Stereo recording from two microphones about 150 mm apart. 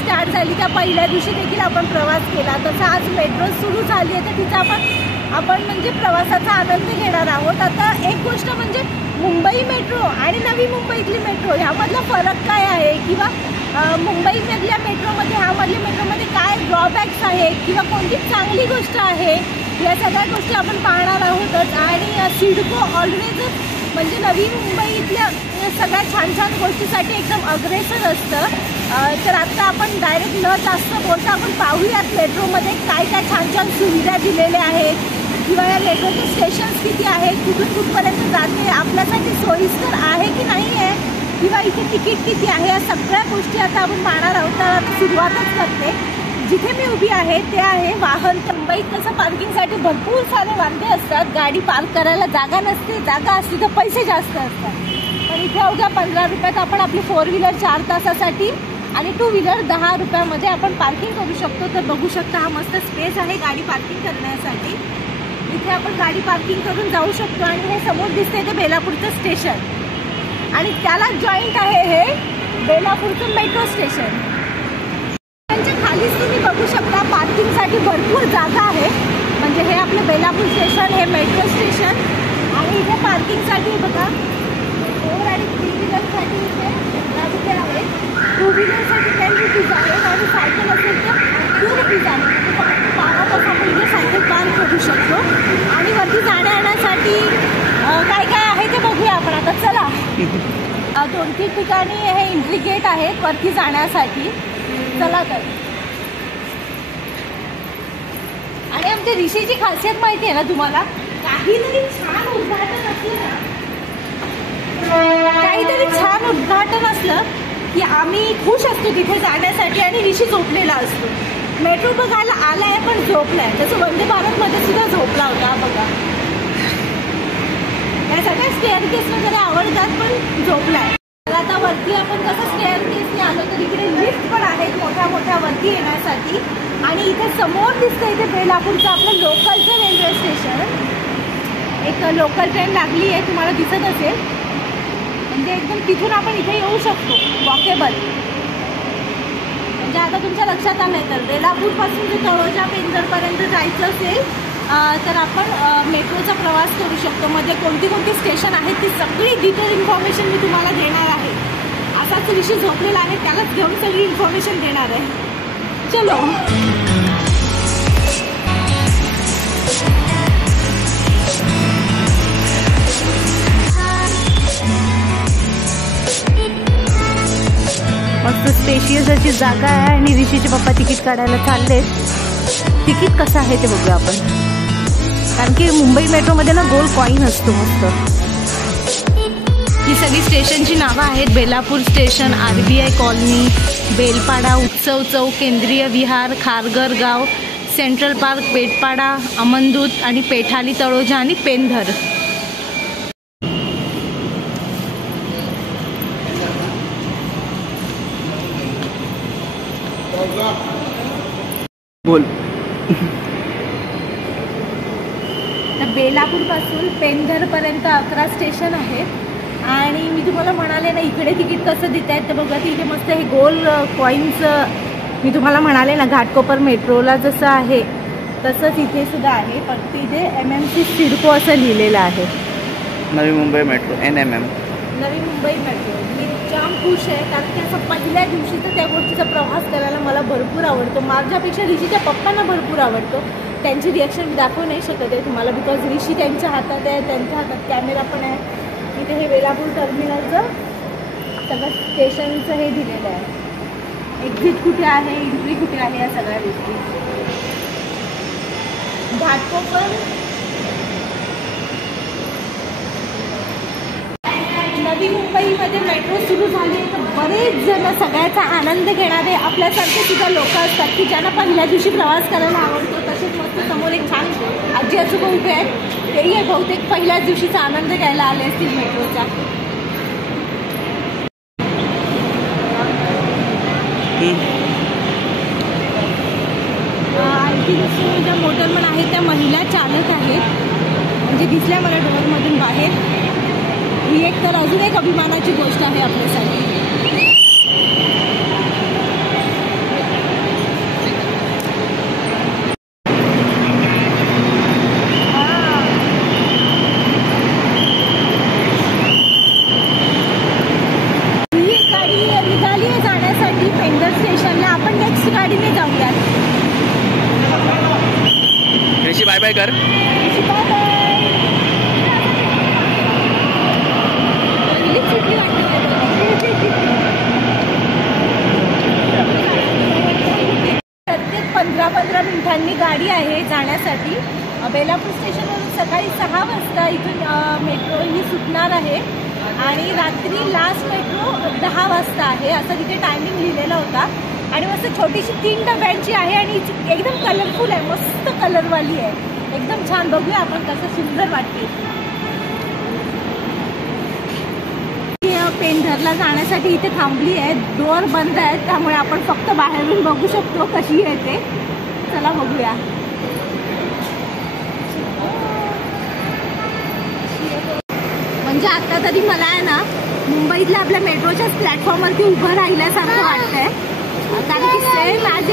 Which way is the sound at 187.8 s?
Centre (ahead or behind).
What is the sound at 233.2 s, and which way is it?
Speech, 15° left (ahead or behind).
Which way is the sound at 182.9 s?
Centre (ahead or behind).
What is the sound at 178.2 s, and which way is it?
Music, centre (ahead or behind).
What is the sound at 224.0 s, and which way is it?
A woman's voice, 5° left (ahead or behind).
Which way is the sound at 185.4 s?
Centre (ahead or behind).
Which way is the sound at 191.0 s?
Centre (ahead or behind).